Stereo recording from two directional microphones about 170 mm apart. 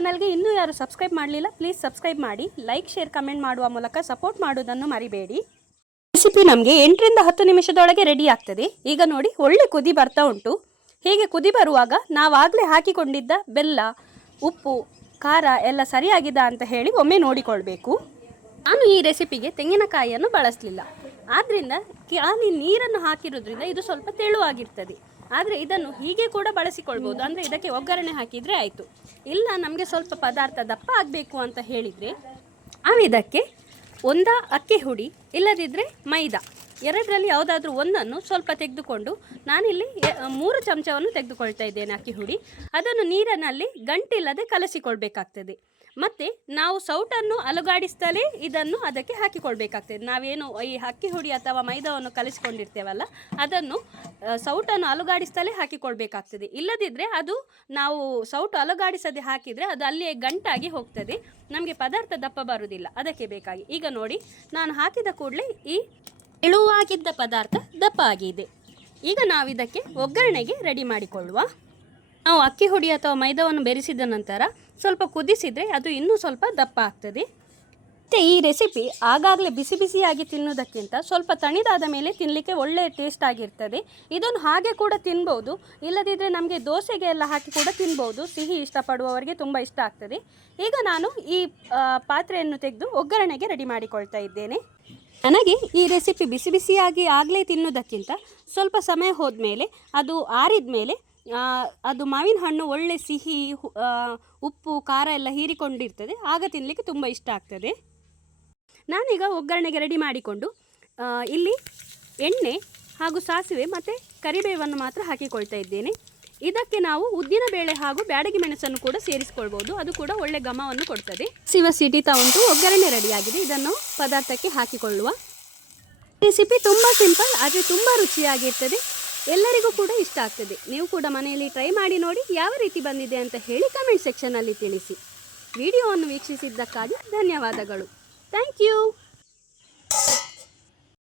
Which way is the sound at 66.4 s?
50° right (ahead or behind).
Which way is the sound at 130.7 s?
15° right (ahead or behind).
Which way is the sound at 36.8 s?
20° right (ahead or behind).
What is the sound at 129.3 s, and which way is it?
Speech, 15° right (ahead or behind).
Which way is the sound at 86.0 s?
10° right (ahead or behind).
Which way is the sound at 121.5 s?
20° right (ahead or behind).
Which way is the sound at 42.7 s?
5° right (ahead or behind).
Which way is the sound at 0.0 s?
10° right (ahead or behind).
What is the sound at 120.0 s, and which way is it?
Speech, 5° right (ahead or behind).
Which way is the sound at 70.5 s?
25° right (ahead or behind).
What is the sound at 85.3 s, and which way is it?
A woman's voice, 20° left (ahead or behind).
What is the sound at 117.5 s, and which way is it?
Speech, 10° right (ahead or behind).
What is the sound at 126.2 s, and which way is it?
Speech, 25° right (ahead or behind).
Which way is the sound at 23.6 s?
10° right (ahead or behind).